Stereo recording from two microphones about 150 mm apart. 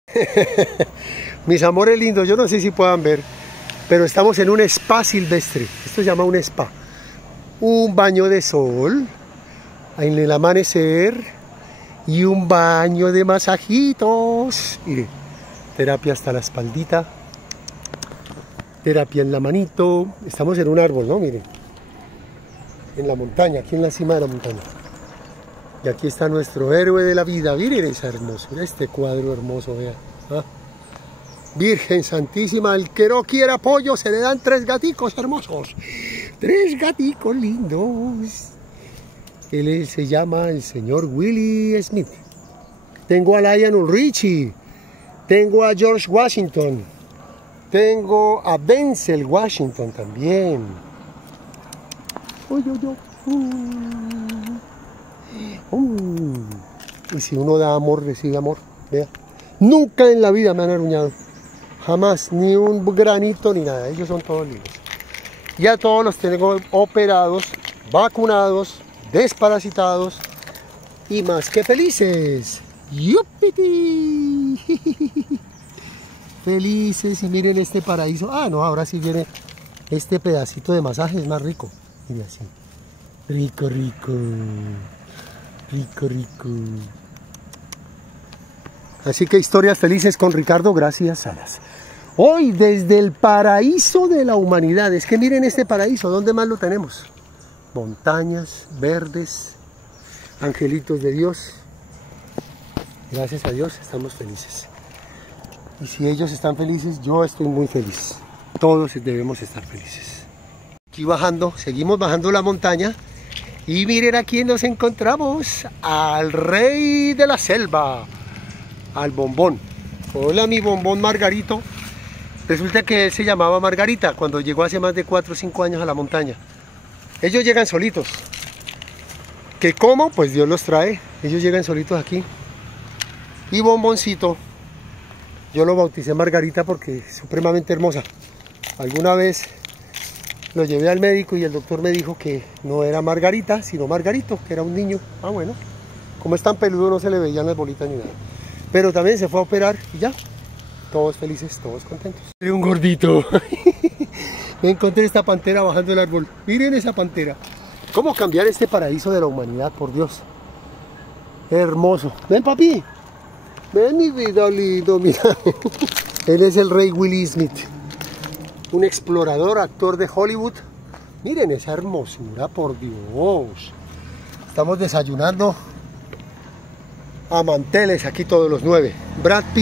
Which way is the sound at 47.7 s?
75° right (ahead or behind).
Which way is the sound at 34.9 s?
40° right (ahead or behind).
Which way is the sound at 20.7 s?
45° right (ahead or behind).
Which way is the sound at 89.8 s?
15° right (ahead or behind).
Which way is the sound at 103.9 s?
35° right (ahead or behind).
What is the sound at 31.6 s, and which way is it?
Speech, 30° right (ahead or behind).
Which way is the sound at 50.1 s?
75° right (ahead or behind).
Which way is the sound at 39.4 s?
80° right.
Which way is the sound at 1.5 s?
Centre (ahead or behind).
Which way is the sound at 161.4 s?
25° right (ahead or behind).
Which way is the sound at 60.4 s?
10° right (ahead or behind).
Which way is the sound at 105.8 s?
35° right (ahead or behind).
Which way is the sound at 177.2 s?
20° right (ahead or behind).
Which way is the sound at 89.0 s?
30° right (ahead or behind).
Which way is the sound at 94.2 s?
25° right (ahead or behind).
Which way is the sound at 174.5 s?
20° right (ahead or behind).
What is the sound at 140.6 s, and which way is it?
Speech, 10° right (ahead or behind).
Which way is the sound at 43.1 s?
90° right.